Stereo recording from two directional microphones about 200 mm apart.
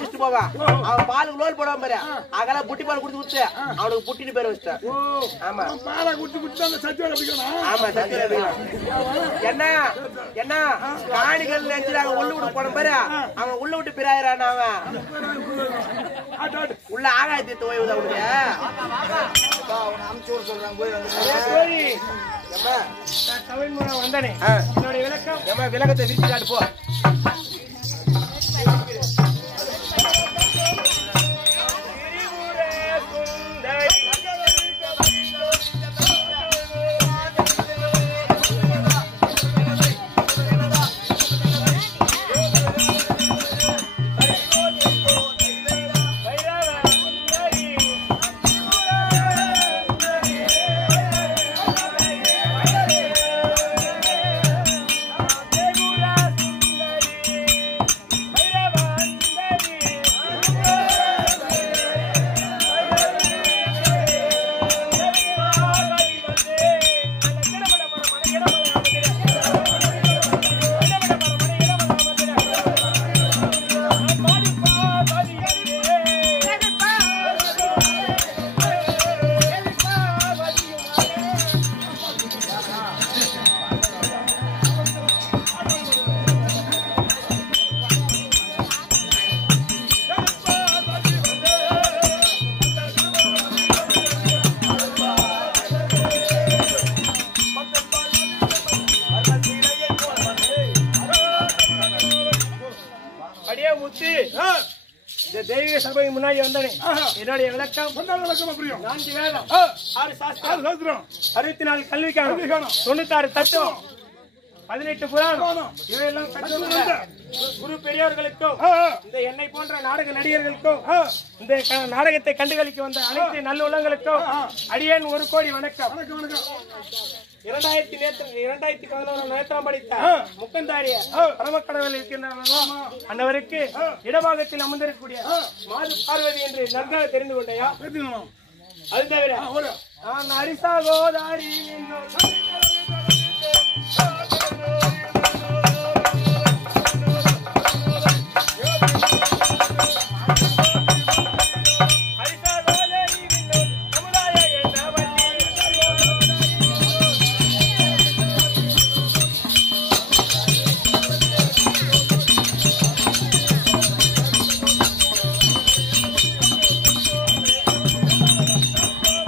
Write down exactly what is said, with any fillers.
போவா அவன் பாலுக்கு லோல் போடாம பாரு அகல புட்டி பால் குடிச்சு குடிச்சு அவனுக்கு புட்டின்னு பேர் வச்சா ஆமா பாலை குடிச்சு குடிச்சு அந்த சத்தியோட பிடிக்கணும் ஆமா சத்தியோட பிடிக்கணும் என்ன என்ன காணிகள் நினைச்சாங்க உள்ள விட்டு போன பாரு அவன் உள்ள விட்டு பிராயிரான அவன் உள்ள ஆகாயத்தை தோய்வுதா உனக்கு அவன் அம்சூர் சொல்றான் போய் வந்து ஏமா நான் கவின் மூலம் வந்தனே என்னோட விளக்கம் ஏமா விளக்கத்தை விரிச்சு காட்டு போ தெய்வீக சபை முன்னாடி வந்தனே என்னுடைய விளக்கம் நான்கு வேதம் ஆறு சாஸ்திரம் அறுபத்தி நாலு கல்வி காணும் தொண்ணூத்தி ஆறு தத்துவம் பதினெட்டு புராணம் இவையெல்லாம் குரு பெரியவர்களுக்கும் இந்த என்னை போன்ற நாடக நடிகர்களுக்கும் இந்த நாடகத்தை கண்டுகளிக்க வந்த அனைத்து நல்ல உள்ளங்களுக்கும் அடியேன் ஒரு கோடி வணக்கம் இரண்டாயிரத்தி நேற்று இரண்டாயிரத்தி பதினொன்று நேற்றாம் படித்த முக்கந்தாரிய பரமக்கடவுள் இருக்கின்றன அன்னவருக்கு இடபாகத்தில் அமர்ந்திருக்கக்கூடிய மாது பார்வதி என்று நன்றாக தெரிந்து கொண்டையா அது தவிர நான் அரிசாகோதாரி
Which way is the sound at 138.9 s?
25° left (ahead or behind).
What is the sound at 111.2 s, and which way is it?
A man's voice, 15° left (ahead or behind).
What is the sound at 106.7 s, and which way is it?
A man's voice, 15° left (ahead or behind).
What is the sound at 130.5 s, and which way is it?
Speech, 20° left (ahead or behind).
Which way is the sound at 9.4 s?
10° left (ahead or behind).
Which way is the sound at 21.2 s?
5° right (ahead or behind).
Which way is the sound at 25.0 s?
10° left (ahead or behind).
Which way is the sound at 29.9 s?
5° right (ahead or behind).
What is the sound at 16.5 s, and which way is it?
A man's voice, 10° left (ahead or behind).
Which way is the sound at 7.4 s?
10° left (ahead or behind).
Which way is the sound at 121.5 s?
5° left (ahead or behind).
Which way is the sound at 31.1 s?
10° right (ahead or behind).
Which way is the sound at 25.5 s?
5° right (ahead or behind).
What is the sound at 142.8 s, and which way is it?
Music, 10° right (ahead or behind).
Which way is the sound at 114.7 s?
5° left (ahead or behind).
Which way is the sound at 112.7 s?
Centre (ahead or behind).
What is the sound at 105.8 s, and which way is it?
Speech, 15° right (ahead or behind).